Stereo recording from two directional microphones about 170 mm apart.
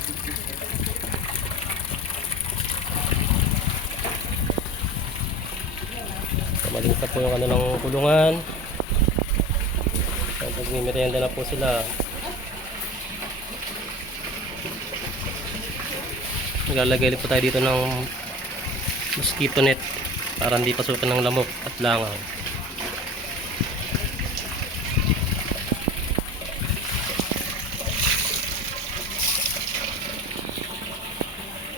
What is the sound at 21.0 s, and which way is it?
Speech, centre (ahead or behind).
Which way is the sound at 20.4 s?
30° right (ahead or behind).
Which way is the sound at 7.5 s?
5° left (ahead or behind).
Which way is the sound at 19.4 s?
Centre (ahead or behind).